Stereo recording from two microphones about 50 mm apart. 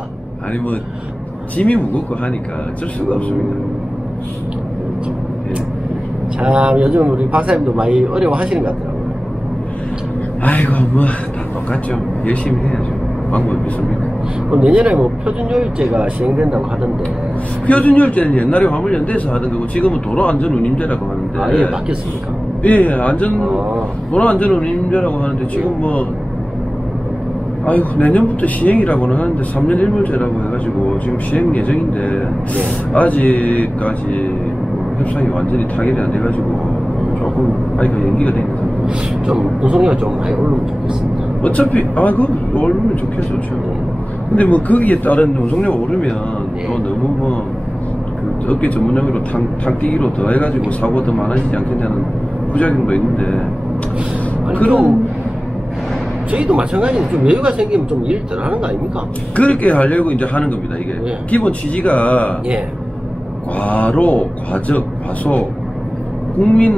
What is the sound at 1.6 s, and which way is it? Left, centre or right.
A man's voice, left.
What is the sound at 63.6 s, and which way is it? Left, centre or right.
Speech, left.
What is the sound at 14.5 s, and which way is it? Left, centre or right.
Speech, right.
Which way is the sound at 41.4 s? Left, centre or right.
Left.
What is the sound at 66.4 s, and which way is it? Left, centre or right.
Speech, left.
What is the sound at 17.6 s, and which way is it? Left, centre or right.
A man's voice, left.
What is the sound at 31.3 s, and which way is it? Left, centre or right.
Speech, left.